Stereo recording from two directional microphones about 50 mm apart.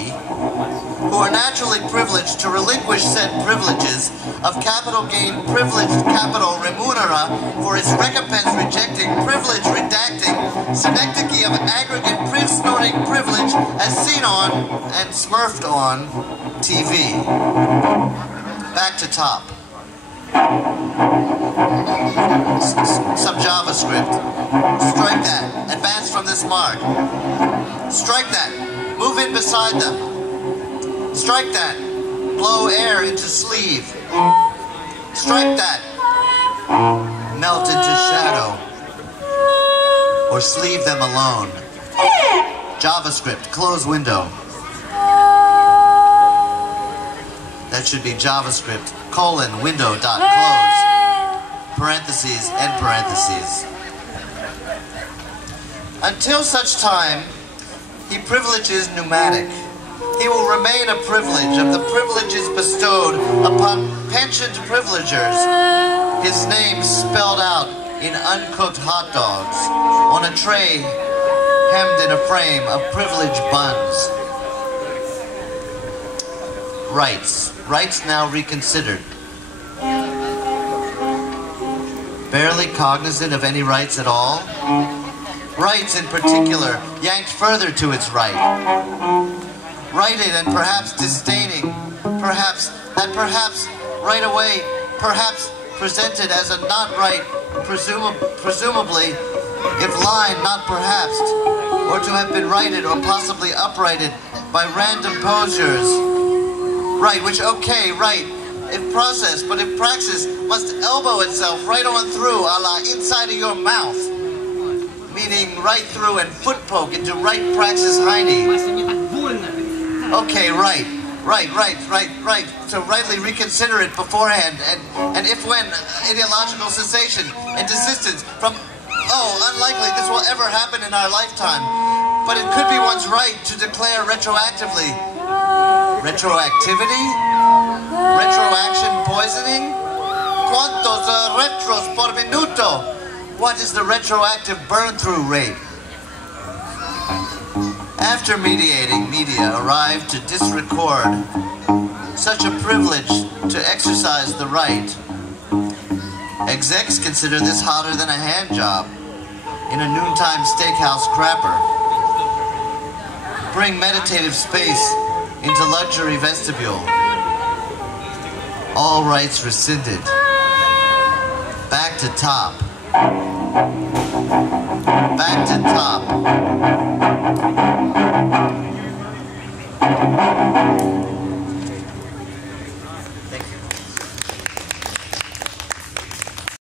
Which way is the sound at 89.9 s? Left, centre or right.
Left.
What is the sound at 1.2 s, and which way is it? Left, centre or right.
Music, left.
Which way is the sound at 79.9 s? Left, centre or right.
Left.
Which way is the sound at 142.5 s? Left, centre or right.
Left.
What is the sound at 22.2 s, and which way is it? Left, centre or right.
Music, centre.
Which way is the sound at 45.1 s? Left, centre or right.
Left.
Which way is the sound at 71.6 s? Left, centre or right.
Left.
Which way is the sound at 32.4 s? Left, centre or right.
Left.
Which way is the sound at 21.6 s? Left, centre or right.
Centre.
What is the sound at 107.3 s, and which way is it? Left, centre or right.
A man's voice, left.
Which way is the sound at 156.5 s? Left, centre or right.
Left.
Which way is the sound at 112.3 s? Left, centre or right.
Left.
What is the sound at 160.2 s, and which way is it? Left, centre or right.
A man's voice, left.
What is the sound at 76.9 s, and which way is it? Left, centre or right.
A man's voice, left.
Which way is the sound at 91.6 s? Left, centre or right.
Centre.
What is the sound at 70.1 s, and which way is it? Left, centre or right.
Music, left.